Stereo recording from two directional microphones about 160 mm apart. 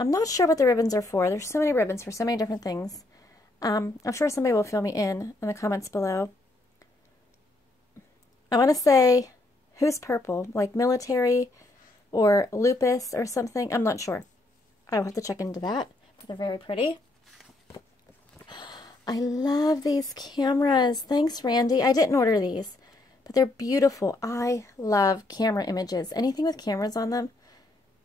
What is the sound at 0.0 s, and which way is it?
Speech, 20° left (ahead or behind).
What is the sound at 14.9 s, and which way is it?
Speech, 20° left (ahead or behind).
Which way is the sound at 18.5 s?
25° left (ahead or behind).